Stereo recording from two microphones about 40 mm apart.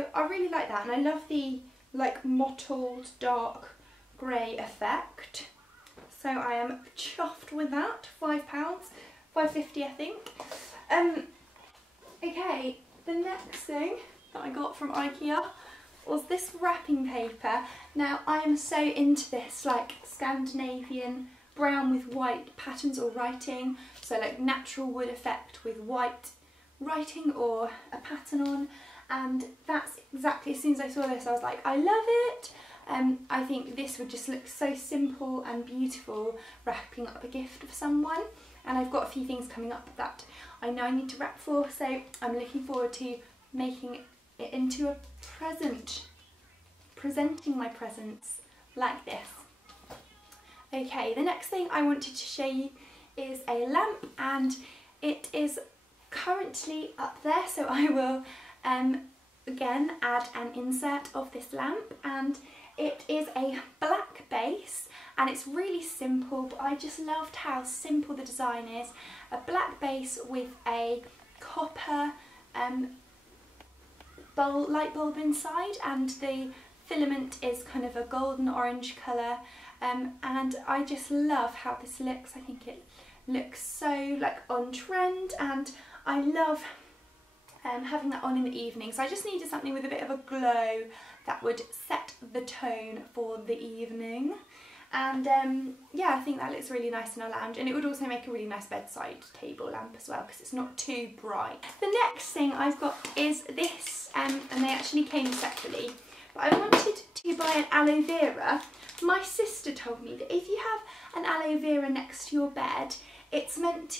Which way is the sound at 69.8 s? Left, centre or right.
Centre.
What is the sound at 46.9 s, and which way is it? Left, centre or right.
A woman's voice, centre.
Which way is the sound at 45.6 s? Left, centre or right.
Centre.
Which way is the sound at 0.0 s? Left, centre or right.
Centre.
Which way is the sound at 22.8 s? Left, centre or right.
Centre.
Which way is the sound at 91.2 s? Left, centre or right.
Centre.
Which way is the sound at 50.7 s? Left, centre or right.
Centre.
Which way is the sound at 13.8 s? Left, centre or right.
Centre.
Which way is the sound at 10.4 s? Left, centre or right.
Centre.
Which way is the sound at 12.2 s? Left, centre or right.
Right.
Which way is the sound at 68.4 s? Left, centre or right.
Centre.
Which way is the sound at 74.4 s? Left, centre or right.
Centre.